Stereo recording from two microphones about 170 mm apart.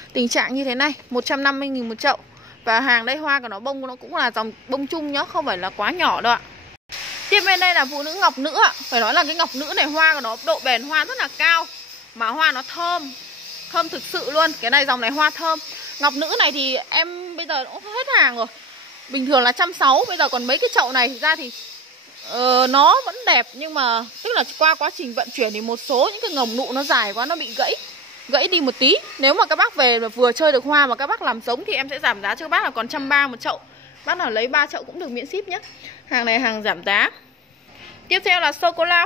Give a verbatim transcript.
Tình trạng như thế này, một trăm năm mươi nghìn một chậu. Và hàng đây hoa của nó bông nó cũng là dòng bông chung nhá, không phải là quá nhỏ đâu ạ. Tiếp bên đây là phụ nữ ngọc nữ ạ. Phải nói là cái ngọc nữ này hoa của nó độ bền hoa rất là cao, mà hoa nó thơm, thơm thực sự luôn. Cái này dòng này hoa thơm. Ngọc nữ này thì em bây giờ cũng hết hàng rồi. Bình thường là một trăm sáu mươi, bây giờ còn mấy cái chậu này ra thì uh, nó vẫn đẹp. Nhưng mà tức là qua quá trình vận chuyển thì một số những cái ngồng nụ nó dài quá, nó bị gãy Gãy đi một tí. Nếu mà các bác về và vừa chơi được hoa mà các bác làm giống thì em sẽ giảm giá cho các bác là còn một trăm ba mươi một chậu. Bác nào lấy ba chậu cũng được miễn ship nhé. Hàng này hàng giảm giá. Tiếp theo là sô cô la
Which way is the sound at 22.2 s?
30° right (ahead or behind).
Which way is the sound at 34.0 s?
15° left (ahead or behind).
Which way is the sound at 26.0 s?
25° right (ahead or behind).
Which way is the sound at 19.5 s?
25° right (ahead or behind).